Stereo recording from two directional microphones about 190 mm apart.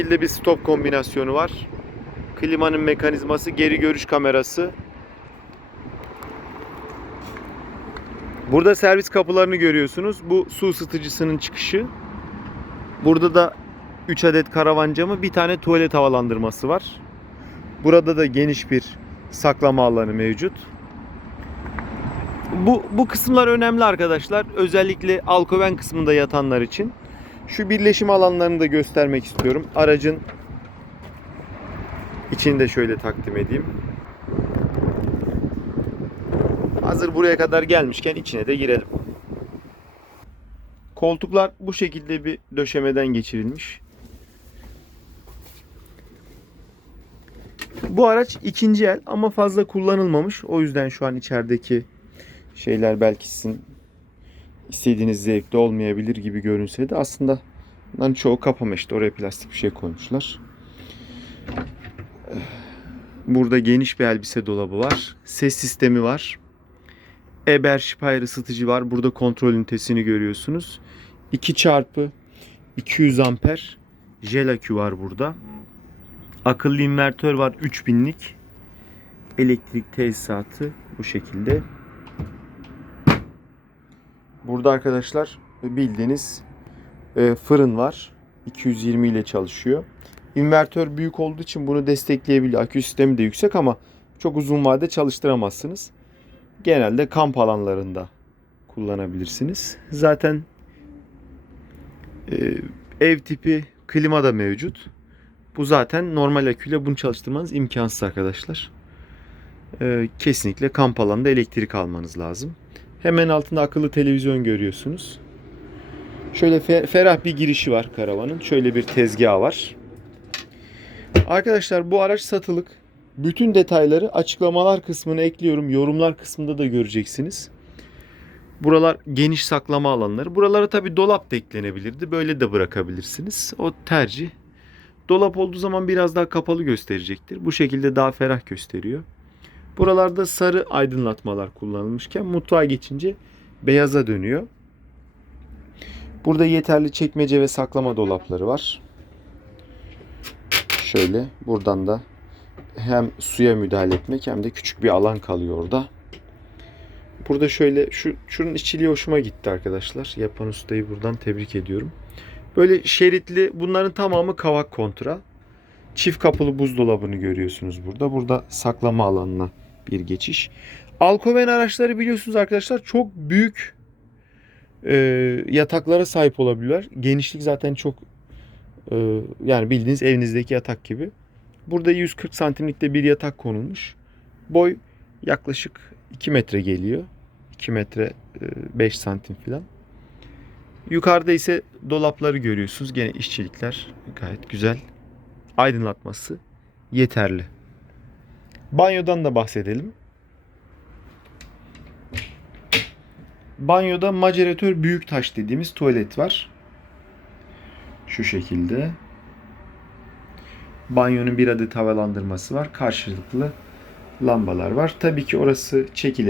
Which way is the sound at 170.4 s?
15° right (ahead or behind).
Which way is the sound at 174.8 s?
15° right (ahead or behind).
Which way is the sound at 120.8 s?
20° right (ahead or behind).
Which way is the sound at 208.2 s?
15° right (ahead or behind).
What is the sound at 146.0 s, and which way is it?
Speech, 15° right (ahead or behind).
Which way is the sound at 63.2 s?
15° right (ahead or behind).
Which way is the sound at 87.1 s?
10° right (ahead or behind).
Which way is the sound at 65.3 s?
5° right (ahead or behind).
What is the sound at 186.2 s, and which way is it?
Speech, 25° right (ahead or behind).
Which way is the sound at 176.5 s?
15° right (ahead or behind).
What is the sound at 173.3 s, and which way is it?
Speech, 10° left (ahead or behind).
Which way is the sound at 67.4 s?
15° right (ahead or behind).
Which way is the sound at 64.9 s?
20° right (ahead or behind).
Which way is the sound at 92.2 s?
Centre (ahead or behind).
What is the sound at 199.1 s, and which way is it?
Speech, centre (ahead or behind).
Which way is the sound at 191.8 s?
5° left (ahead or behind).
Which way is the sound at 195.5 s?
5° right (ahead or behind).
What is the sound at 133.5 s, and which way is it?
Speech, 5° right (ahead or behind).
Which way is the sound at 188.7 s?
25° right (ahead or behind).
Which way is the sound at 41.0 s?
10° left (ahead or behind).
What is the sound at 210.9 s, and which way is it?
A man's voice, 10° right (ahead or behind).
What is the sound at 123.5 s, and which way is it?
Speech, 25° right (ahead or behind).